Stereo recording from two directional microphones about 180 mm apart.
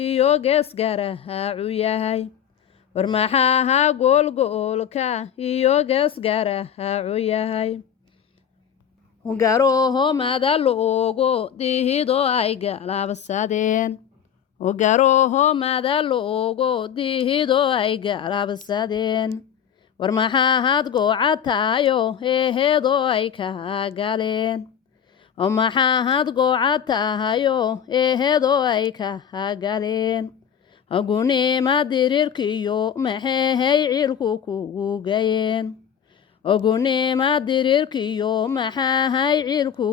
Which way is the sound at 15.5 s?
30° left (ahead or behind).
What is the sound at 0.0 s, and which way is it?
Mantra, 35° left (ahead or behind).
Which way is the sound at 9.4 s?
15° left (ahead or behind).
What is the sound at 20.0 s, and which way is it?
Speech, 25° left (ahead or behind).